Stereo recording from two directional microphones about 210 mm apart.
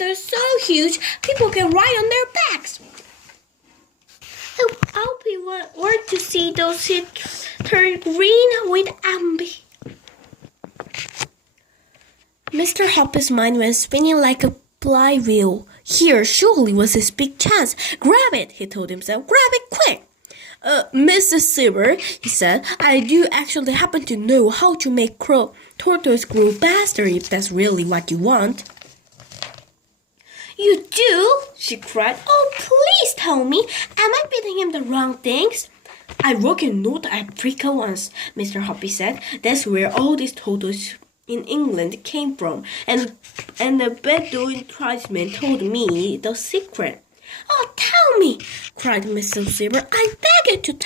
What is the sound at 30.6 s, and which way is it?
Speech, 40° right (ahead or behind).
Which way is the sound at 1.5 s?
40° right (ahead or behind).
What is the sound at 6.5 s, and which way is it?
Speech, 35° right (ahead or behind).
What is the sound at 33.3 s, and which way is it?
Speech, 40° right (ahead or behind).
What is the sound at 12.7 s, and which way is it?
Speech, 50° right (ahead or behind).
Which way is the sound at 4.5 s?
30° right (ahead or behind).